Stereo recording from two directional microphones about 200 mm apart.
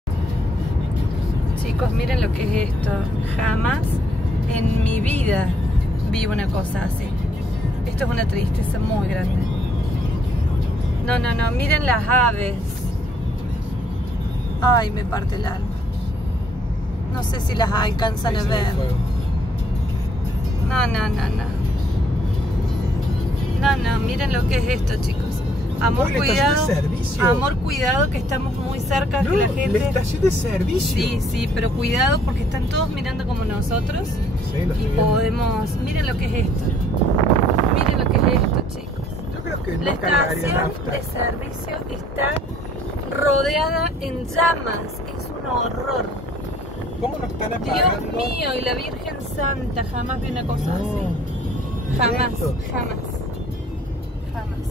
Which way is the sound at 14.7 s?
20° left (ahead or behind).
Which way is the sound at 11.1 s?
5° left (ahead or behind).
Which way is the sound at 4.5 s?
10° left (ahead or behind).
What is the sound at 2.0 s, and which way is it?
Speech, 5° left (ahead or behind).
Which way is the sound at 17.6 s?
20° left (ahead or behind).